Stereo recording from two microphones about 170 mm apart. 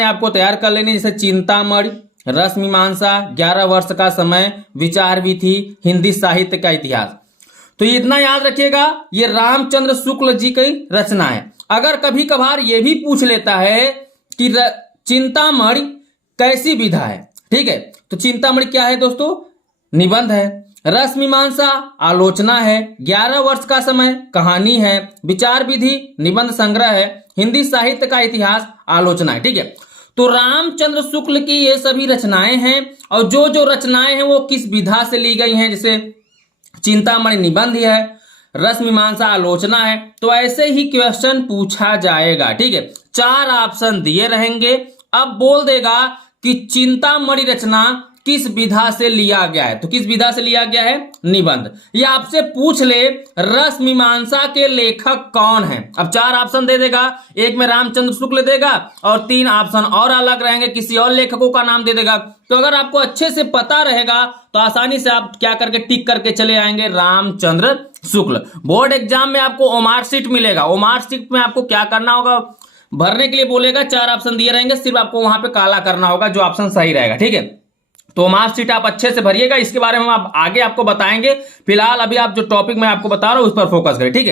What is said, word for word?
आपको तैयार कर लेनी, जैसे चिंतामणि, रश्मिमांसा, ग्यारह वर्ष का समय, विचार विधि, हिंदी साहित्य का इतिहास। तो इतना याद रखिएगा, ये रामचंद्र शुक्ल जी की रचना है। अगर कभी कभार ये भी पूछ लेता है कि चिंतामणि कैसी विधा है, ठीक है, तो चिंतामणि क्या है दोस्तों, निबंध है। रश्मिमांसा आलोचना है। ग्यारह वर्ष का समय कहानी है। विचार विधि निबंध संग्रह है। हिंदी साहित्य का इतिहास आलोचना है, ठीक है। तो रामचंद्र शुक्ल की ये सभी रचनाएं हैं, और जो जो रचनाएं हैं वो किस विधा से ली गई हैं, जैसे चिंतामणि निबंध है, रश्मिमांसा आलोचना है। तो ऐसे ही क्वेश्चन पूछा जाएगा, ठीक है। चार ऑप्शन दिए रहेंगे, अब बोल देगा कि चिंतामणि रचना किस विधा से लिया गया है। तो किस विधा से लिया गया है, निबंध। या आपसे पूछ ले रश्मिमांसा के लेखक कौन है, अब चार ऑप्शन दे देगा, एक में रामचंद्र शुक्ल देगा और तीन ऑप्शन और अलग रहेंगे, किसी और लेखकों का नाम दे देगा। तो अगर आपको अच्छे से पता रहेगा तो आसानी से आप क्या करके टिक करके चले आएंगे, रामचंद्र शुक्ल। बोर्ड एग्जाम में आपको ओमार शीट मिलेगा, ओमार शीट में आपको क्या करना होगा, भरने के लिए बोलेगा, चार ऑप्शन दिए रहेंगे, सिर्फ आपको वहां पे काला करना होगा जो ऑप्शन सही रहेगा, ठीक है। तो मार्कशीट आप अच्छे से भरिएगा, इसके बारे में हम आगे आपको बताएंगे। फिलहाल अभी आप जो टॉपिक मैं आपको बता रहा हूं उस पर फोकस करें, ठीक है।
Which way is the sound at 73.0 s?
30° left (ahead or behind).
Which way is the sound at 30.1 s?
30° left (ahead or behind).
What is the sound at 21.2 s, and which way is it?
Speech, 20° left (ahead or behind).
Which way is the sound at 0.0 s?
15° left (ahead or behind).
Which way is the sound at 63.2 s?
30° left (ahead or behind).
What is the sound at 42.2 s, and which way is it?
Speech, 20° left (ahead or behind).